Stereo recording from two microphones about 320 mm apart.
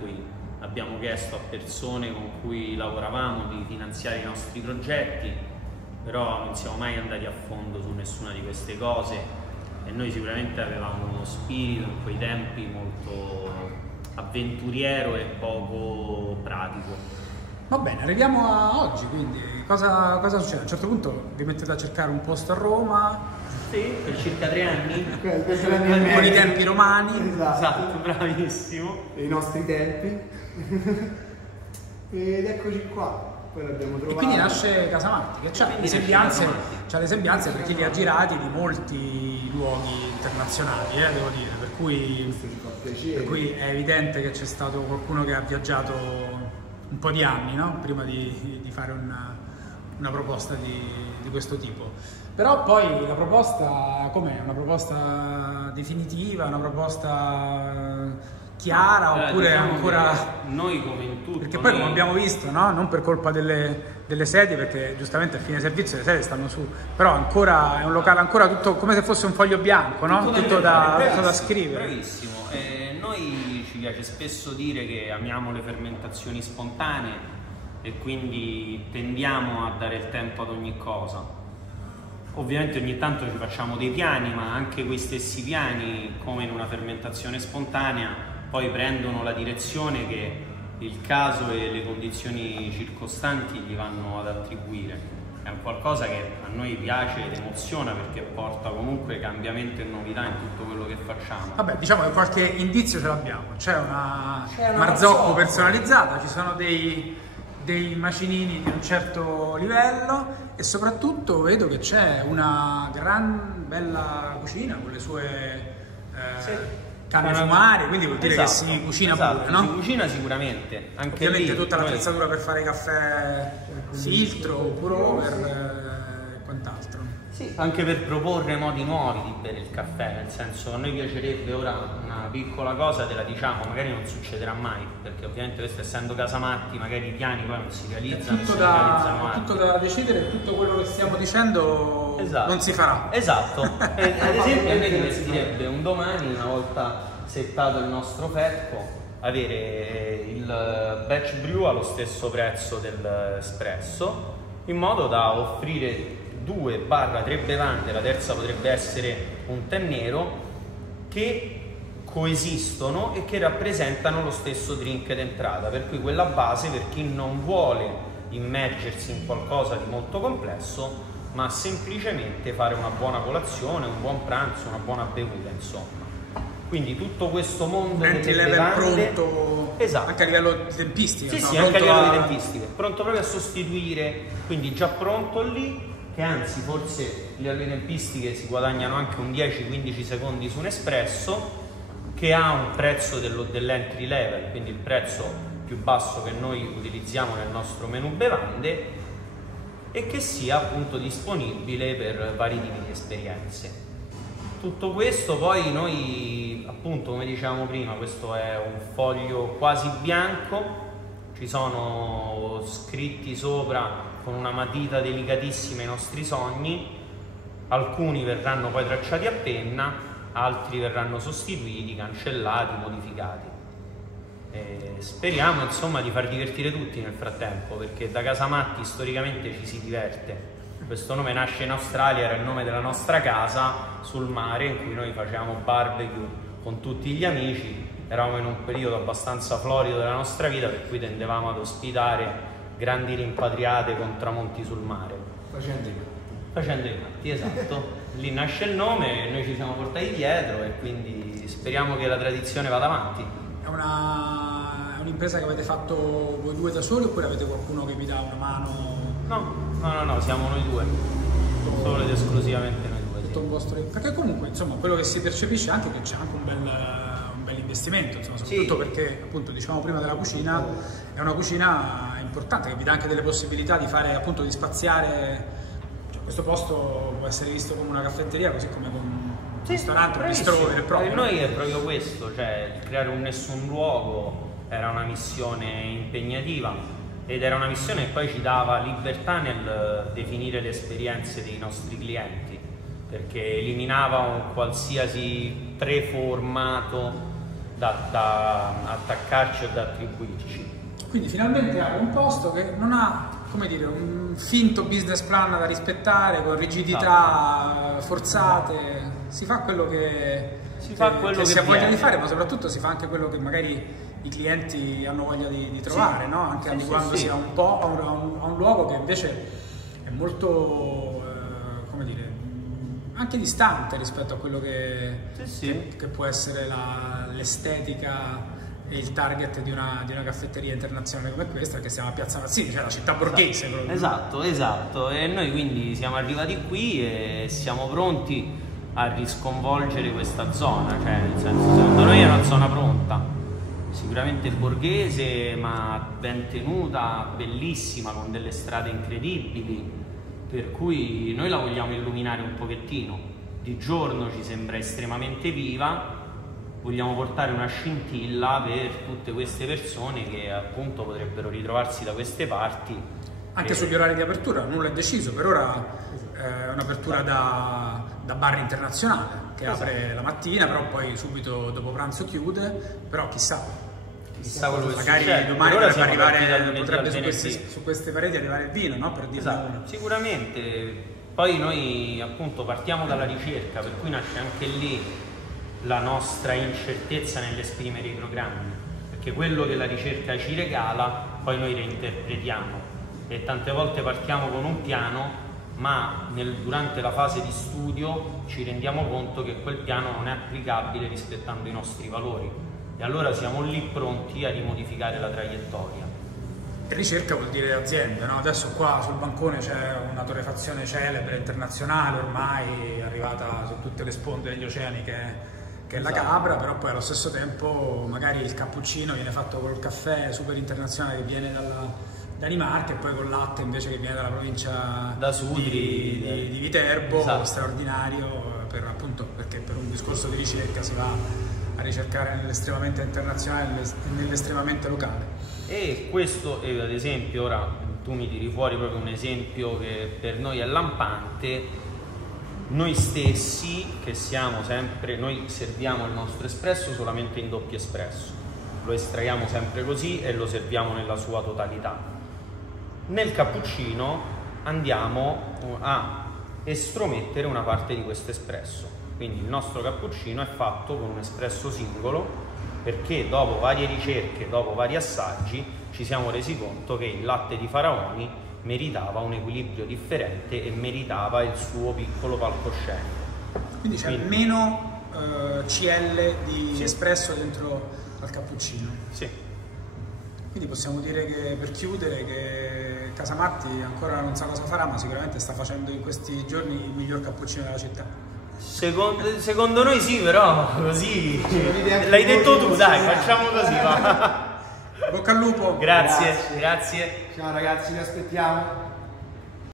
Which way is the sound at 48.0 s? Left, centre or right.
Centre.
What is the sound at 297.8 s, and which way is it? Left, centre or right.
Speech, centre.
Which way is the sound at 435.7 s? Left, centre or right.
Centre.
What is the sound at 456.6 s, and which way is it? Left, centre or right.
A man's voice, centre.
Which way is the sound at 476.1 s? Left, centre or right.
Centre.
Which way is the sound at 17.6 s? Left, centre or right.
Centre.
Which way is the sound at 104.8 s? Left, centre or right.
Centre.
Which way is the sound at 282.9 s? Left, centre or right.
Centre.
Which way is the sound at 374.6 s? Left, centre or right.
Centre.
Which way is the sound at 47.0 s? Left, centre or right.
Centre.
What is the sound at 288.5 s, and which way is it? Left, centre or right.
Speech, centre.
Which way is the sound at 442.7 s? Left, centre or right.
Centre.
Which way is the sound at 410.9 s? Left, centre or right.
Centre.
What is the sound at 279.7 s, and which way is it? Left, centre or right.
A man's voice, centre.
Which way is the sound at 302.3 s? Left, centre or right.
Centre.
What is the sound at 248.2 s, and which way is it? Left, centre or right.
A man's voice, centre.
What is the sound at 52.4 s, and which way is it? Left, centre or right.
A man's voice, centre.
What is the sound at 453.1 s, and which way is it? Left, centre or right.
A man's voice, centre.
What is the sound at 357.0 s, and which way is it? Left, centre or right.
A man's voice, centre.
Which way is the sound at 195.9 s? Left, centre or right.
Centre.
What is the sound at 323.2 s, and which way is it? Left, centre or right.
A man's voice, centre.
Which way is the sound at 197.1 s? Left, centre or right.
Centre.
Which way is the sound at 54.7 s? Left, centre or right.
Centre.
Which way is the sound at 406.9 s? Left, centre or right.
Centre.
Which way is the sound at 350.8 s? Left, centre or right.
Centre.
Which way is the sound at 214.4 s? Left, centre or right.
Centre.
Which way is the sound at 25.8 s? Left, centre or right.
Centre.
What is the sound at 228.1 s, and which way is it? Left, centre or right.
A man's voice, centre.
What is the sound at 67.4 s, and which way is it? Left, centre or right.
A man's voice, centre.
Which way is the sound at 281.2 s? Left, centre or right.
Centre.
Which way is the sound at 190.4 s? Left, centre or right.
Centre.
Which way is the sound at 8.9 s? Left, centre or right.
Centre.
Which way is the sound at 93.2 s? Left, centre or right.
Centre.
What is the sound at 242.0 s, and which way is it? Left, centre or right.
A man's voice, centre.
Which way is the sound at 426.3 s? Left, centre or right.
Centre.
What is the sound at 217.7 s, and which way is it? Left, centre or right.
A man's voice, centre.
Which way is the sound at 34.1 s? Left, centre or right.
Centre.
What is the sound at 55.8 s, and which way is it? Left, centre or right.
A man's voice, centre.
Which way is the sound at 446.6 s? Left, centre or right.
Centre.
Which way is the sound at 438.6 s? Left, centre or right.
Centre.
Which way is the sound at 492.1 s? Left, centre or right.
Centre.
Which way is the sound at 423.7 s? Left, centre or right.
Centre.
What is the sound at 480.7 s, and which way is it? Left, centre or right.
A man's voice, centre.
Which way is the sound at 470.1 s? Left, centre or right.
Centre.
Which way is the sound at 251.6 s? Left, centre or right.
Centre.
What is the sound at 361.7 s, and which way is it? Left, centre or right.
A man's voice, centre.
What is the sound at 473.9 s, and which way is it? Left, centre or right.
A man's voice, centre.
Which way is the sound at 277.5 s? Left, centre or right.
Centre.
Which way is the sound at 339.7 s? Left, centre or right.
Centre.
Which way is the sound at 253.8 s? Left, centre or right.
Centre.